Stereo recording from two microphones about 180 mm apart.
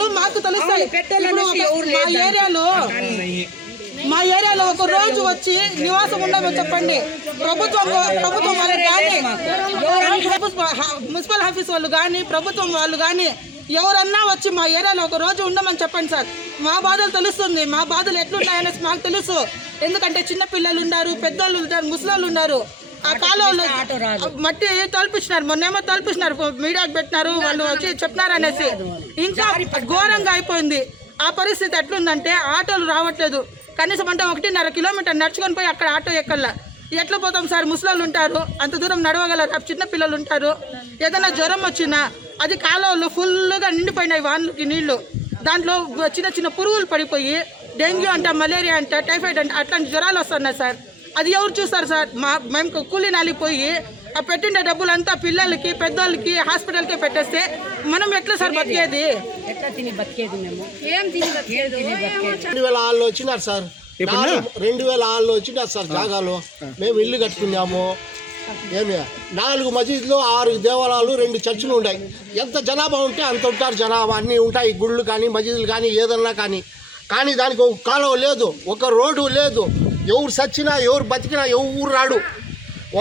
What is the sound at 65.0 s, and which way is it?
A man's voice, 10° right (ahead or behind).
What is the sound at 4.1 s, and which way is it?
A man's voice, 25° right (ahead or behind).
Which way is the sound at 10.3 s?
30° right (ahead or behind).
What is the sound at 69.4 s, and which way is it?
A man's voice, 10° right (ahead or behind).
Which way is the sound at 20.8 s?
35° right (ahead or behind).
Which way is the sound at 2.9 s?
50° right (ahead or behind).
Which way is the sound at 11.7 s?
10° right (ahead or behind).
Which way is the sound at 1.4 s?
25° right (ahead or behind).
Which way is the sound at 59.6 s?
35° right (ahead or behind).